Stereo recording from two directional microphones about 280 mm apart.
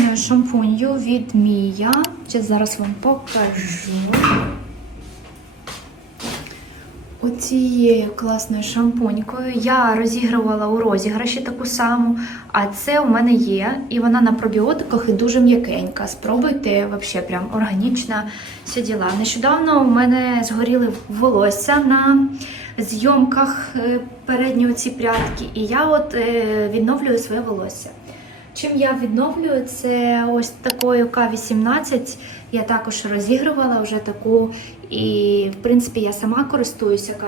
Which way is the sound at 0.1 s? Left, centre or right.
Right.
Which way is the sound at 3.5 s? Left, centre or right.
Right.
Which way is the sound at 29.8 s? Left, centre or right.
Right.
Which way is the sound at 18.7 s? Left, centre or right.
Centre.